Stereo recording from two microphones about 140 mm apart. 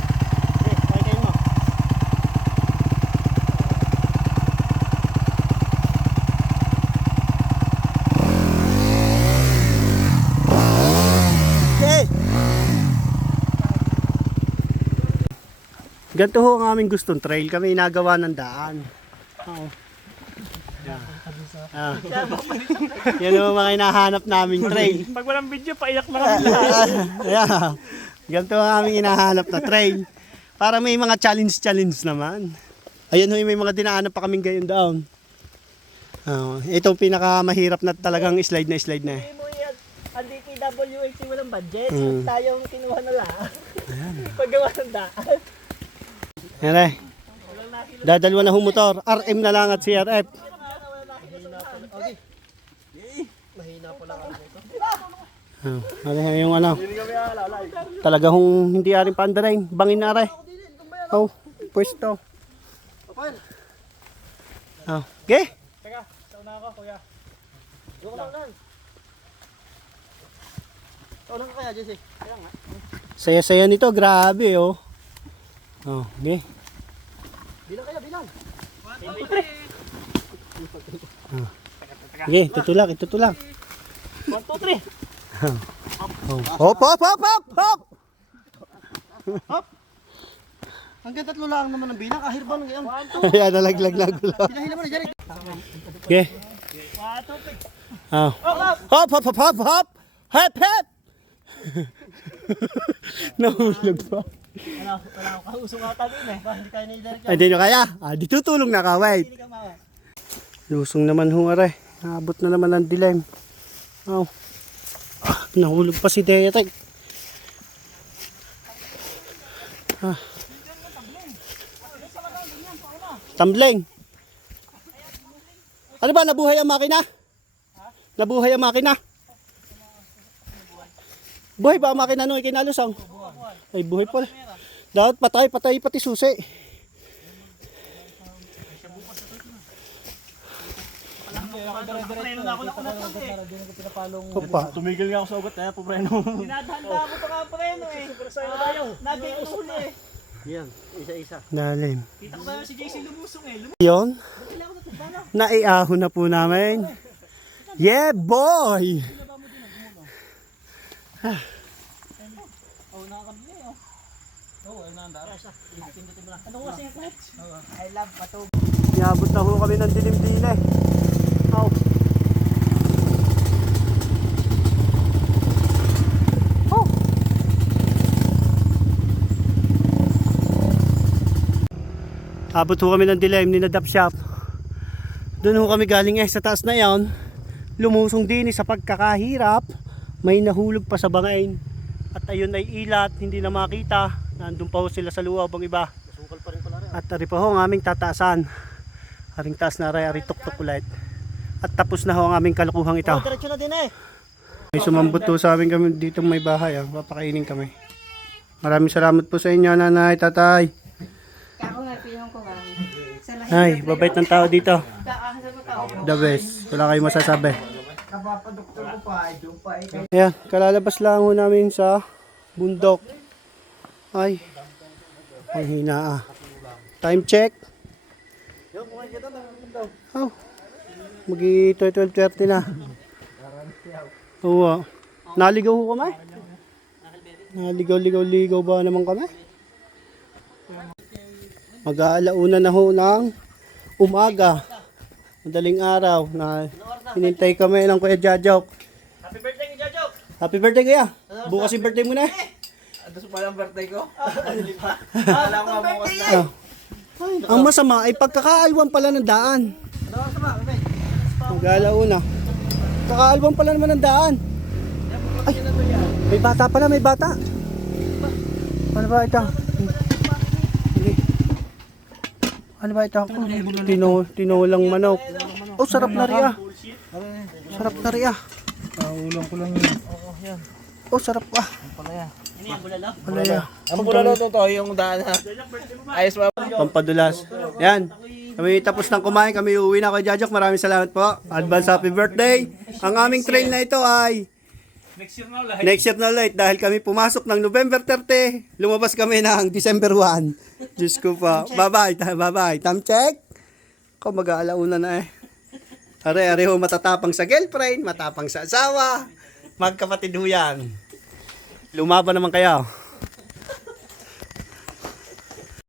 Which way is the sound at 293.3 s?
10° right (ahead or behind).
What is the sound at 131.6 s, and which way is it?
Speech, 35° right (ahead or behind).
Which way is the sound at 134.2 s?
55° right (ahead or behind).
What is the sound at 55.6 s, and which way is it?
A man's voice, 30° right (ahead or behind).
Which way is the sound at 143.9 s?
40° right (ahead or behind).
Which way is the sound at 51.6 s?
35° right (ahead or behind).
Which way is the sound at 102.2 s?
30° right (ahead or behind).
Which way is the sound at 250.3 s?
40° right (ahead or behind).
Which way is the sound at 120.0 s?
35° right (ahead or behind).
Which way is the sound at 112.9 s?
20° right (ahead or behind).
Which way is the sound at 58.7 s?
15° right (ahead or behind).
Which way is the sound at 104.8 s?
60° right (ahead or behind).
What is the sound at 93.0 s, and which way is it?
Speech, 35° right (ahead or behind).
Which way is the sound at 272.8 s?
10° left (ahead or behind).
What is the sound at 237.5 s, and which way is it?
A man's voice, 40° right (ahead or behind).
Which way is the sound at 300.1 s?
25° right (ahead or behind).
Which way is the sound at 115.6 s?
55° right (ahead or behind).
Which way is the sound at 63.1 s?
35° left (ahead or behind).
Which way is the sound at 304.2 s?
5° right (ahead or behind).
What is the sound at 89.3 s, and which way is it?
Speech, 25° right (ahead or behind).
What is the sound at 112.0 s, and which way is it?
Speech, 15° right (ahead or behind).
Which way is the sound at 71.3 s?
45° right (ahead or behind).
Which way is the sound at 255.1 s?
40° right (ahead or behind).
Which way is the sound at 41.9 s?
30° right (ahead or behind).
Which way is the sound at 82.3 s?
45° right (ahead or behind).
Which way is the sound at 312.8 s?
20° right (ahead or behind).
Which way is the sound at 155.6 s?
15° right (ahead or behind).